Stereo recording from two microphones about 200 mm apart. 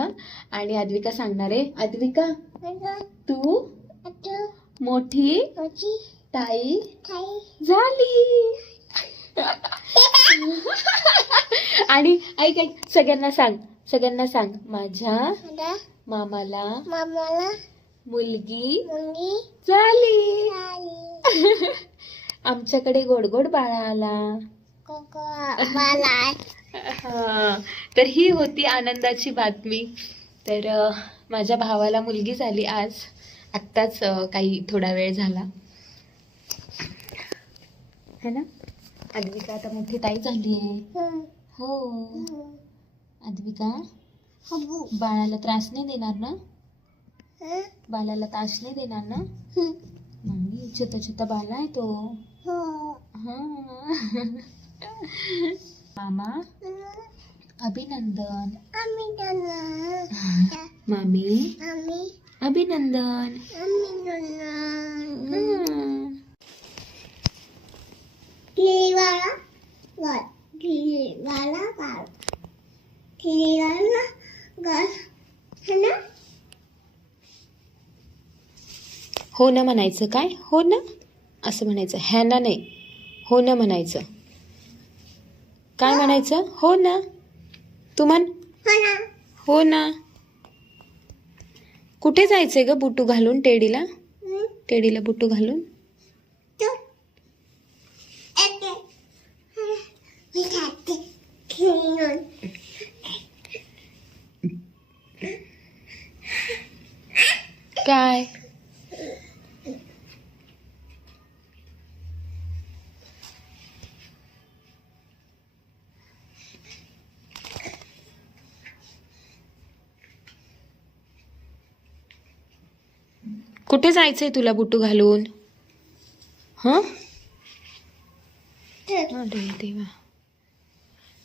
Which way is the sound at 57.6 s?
10° left (ahead or behind).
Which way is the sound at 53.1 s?
10° left (ahead or behind).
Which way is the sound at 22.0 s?
15° left (ahead or behind).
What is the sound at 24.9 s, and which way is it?
A child's voice, centre (ahead or behind).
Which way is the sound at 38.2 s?
10° left (ahead or behind).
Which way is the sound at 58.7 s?
10° right (ahead or behind).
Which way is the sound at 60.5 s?
5° right (ahead or behind).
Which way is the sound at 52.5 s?
Centre (ahead or behind).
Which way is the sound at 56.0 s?
10° left (ahead or behind).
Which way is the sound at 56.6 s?
Centre (ahead or behind).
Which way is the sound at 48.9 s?
15° left (ahead or behind).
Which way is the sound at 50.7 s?
15° left (ahead or behind).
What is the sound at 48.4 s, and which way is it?
A child's voice, 10° right (ahead or behind).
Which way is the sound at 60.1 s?
5° left (ahead or behind).